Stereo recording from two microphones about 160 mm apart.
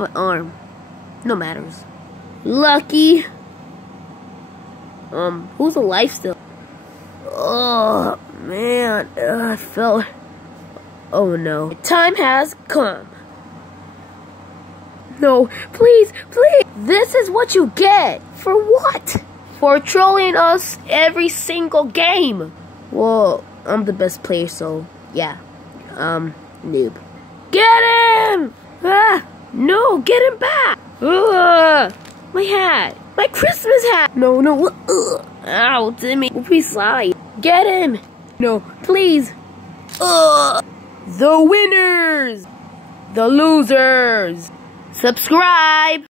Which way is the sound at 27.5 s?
10° left (ahead or behind).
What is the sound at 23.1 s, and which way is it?
Speech, 15° left (ahead or behind).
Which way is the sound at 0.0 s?
15° left (ahead or behind).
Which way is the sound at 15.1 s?
10° left (ahead or behind).